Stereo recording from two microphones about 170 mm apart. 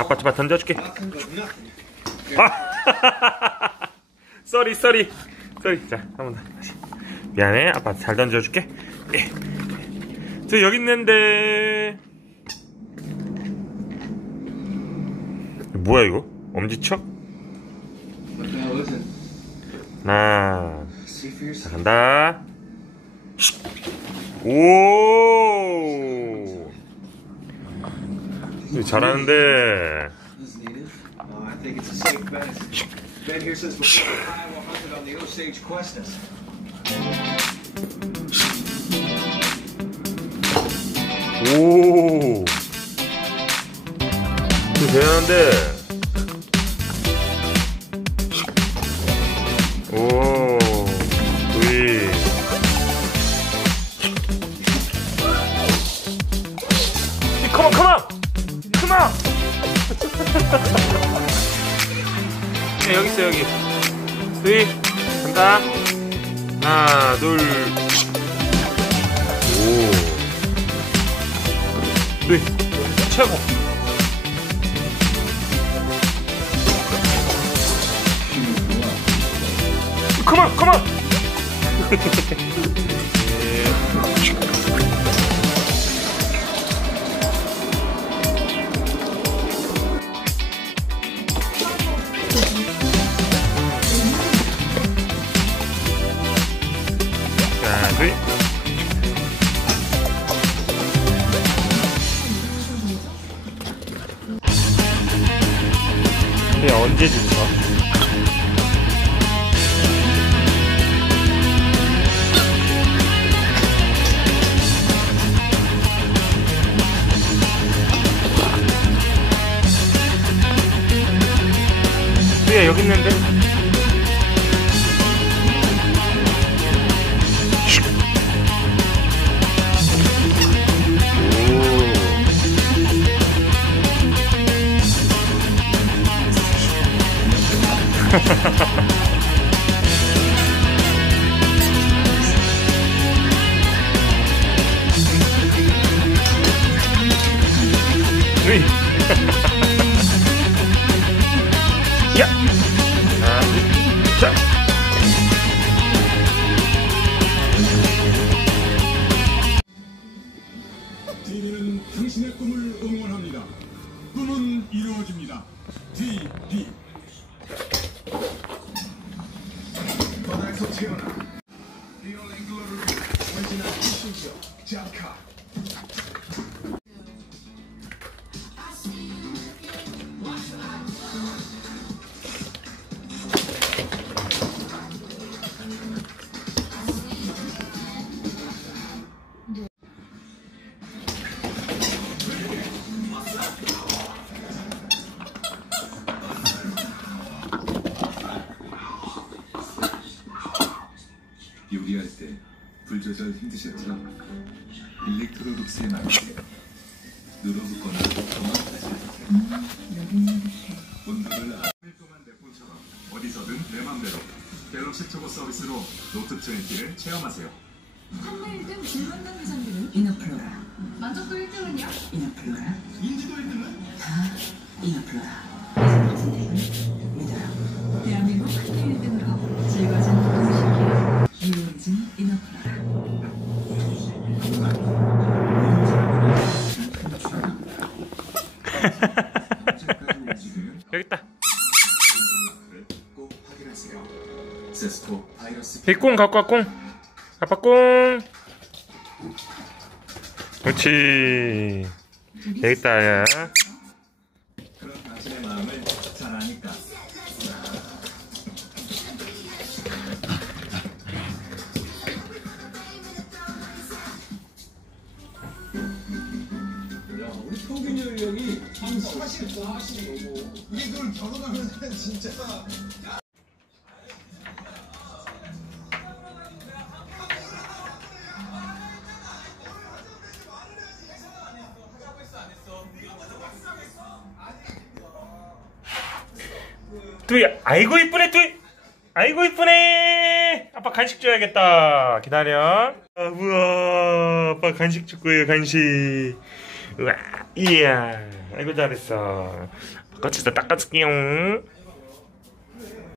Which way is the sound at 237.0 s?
25° right (ahead or behind).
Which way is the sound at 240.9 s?
Centre (ahead or behind).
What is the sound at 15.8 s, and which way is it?
Speech, 15° left (ahead or behind).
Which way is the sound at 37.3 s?
Centre (ahead or behind).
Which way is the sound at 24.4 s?
15° left (ahead or behind).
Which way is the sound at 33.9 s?
10° left (ahead or behind).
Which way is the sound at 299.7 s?
10° right (ahead or behind).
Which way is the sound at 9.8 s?
15° left (ahead or behind).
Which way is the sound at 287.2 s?
5° right (ahead or behind).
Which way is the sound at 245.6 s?
5° right (ahead or behind).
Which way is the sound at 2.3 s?
15° left (ahead or behind).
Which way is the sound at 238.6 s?
5° left (ahead or behind).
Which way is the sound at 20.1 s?
15° left (ahead or behind).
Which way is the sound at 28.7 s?
20° left (ahead or behind).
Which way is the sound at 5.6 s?
10° left (ahead or behind).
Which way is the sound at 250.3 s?
Centre (ahead or behind).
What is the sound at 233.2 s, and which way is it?
Vehicle, 5° left (ahead or behind).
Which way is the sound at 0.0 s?
5° left (ahead or behind).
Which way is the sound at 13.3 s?
65° left (ahead or behind).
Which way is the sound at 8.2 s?
15° left (ahead or behind).